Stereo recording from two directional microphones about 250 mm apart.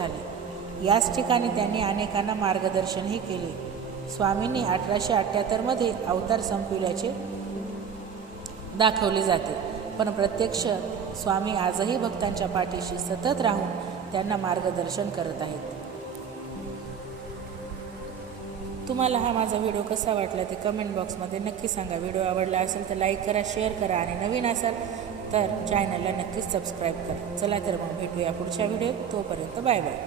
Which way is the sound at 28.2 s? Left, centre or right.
Right.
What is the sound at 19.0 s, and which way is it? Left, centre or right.
A woman's voice, right.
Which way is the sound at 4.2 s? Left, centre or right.
Centre.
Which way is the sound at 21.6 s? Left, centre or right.
Right.